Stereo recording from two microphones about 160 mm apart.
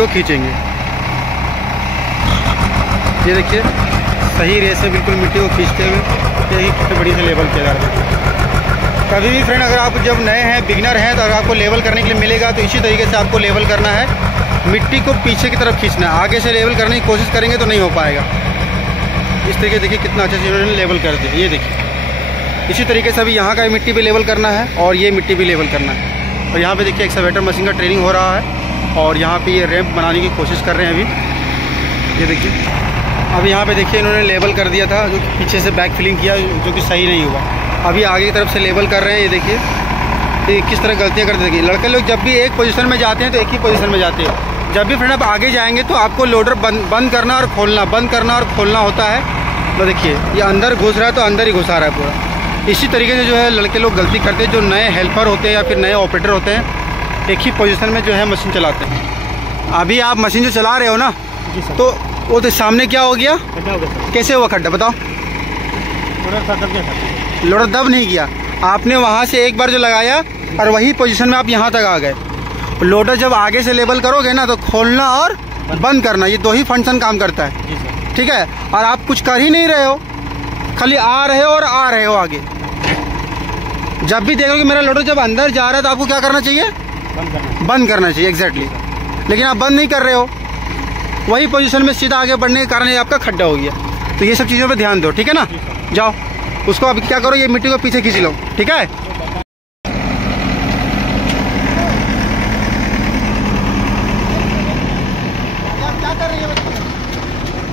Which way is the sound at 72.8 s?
10° right (ahead or behind).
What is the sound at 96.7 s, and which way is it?
Speech, 20° right (ahead or behind).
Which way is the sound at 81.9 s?
20° right (ahead or behind).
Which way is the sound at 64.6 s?
30° right (ahead or behind).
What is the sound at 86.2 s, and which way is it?
Speech, 25° right (ahead or behind).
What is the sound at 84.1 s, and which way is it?
Speech, 30° right (ahead or behind).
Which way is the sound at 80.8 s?
40° right (ahead or behind).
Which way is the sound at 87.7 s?
20° right (ahead or behind).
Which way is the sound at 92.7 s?
Centre (ahead or behind).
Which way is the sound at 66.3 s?
20° right (ahead or behind).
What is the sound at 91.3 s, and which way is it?
Speech, 35° right (ahead or behind).